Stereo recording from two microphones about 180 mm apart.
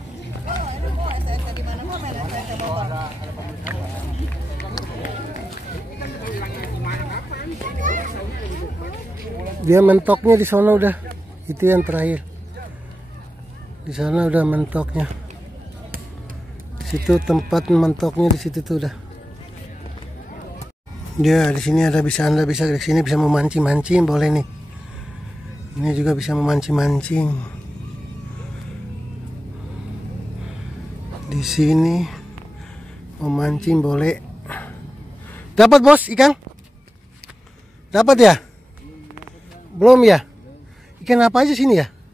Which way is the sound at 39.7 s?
Centre (ahead or behind).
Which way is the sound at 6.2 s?
50° left (ahead or behind).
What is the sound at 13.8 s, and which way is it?
Speech, 5° right (ahead or behind).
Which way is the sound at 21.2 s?
Centre (ahead or behind).